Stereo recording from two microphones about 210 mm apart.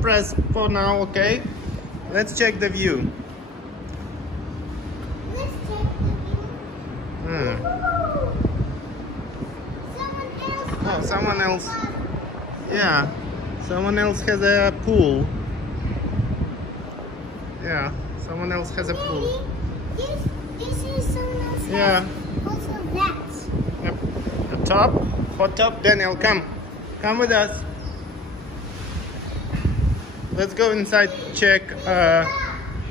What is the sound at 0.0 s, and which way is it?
Speech, 10° right (ahead or behind).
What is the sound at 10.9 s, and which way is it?
Speech, 15° right (ahead or behind).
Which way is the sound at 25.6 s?
20° right (ahead or behind).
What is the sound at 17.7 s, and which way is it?
Speech, 10° right (ahead or behind).